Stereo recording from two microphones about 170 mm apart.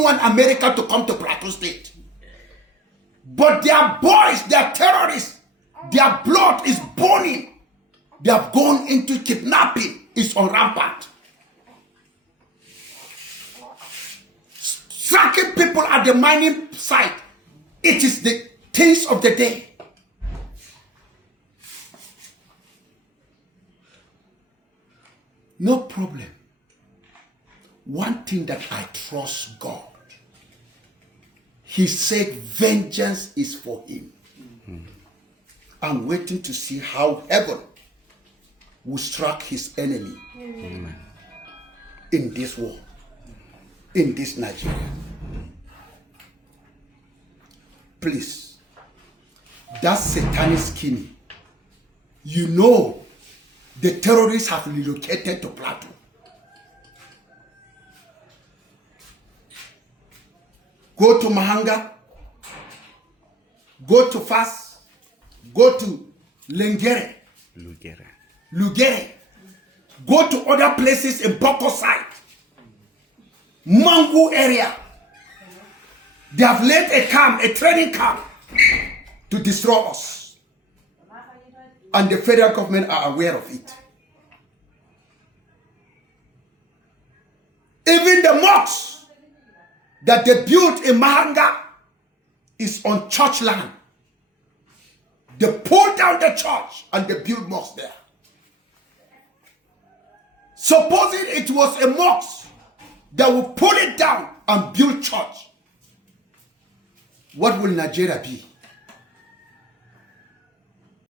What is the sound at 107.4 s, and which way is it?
Speech, 20° right (ahead or behind).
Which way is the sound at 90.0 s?
20° right (ahead or behind).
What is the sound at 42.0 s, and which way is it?
Speech, 20° right (ahead or behind).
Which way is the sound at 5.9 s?
20° right (ahead or behind).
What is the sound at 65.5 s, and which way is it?
Speech, 20° right (ahead or behind).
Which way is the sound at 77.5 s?
20° right (ahead or behind).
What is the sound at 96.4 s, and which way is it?
Speech, 20° right (ahead or behind).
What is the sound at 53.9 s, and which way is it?
Speech, 20° right (ahead or behind).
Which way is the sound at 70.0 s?
20° right (ahead or behind).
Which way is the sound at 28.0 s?
25° right (ahead or behind).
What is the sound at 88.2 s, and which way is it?
Speech, 20° right (ahead or behind).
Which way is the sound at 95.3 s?
80° right.